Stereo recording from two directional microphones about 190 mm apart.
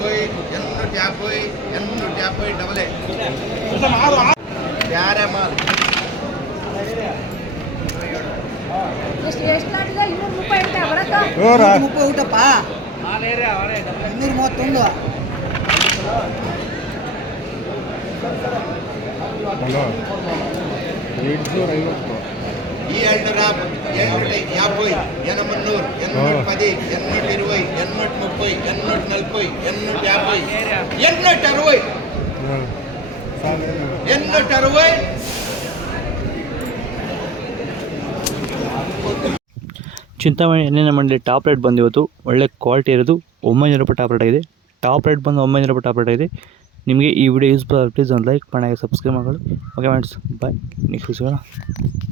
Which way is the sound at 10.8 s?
10° left (ahead or behind).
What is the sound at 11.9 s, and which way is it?
Speech, 45° right (ahead or behind).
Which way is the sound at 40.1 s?
30° right (ahead or behind).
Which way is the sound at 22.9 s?
25° right (ahead or behind).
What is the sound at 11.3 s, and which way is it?
Speech, 35° left (ahead or behind).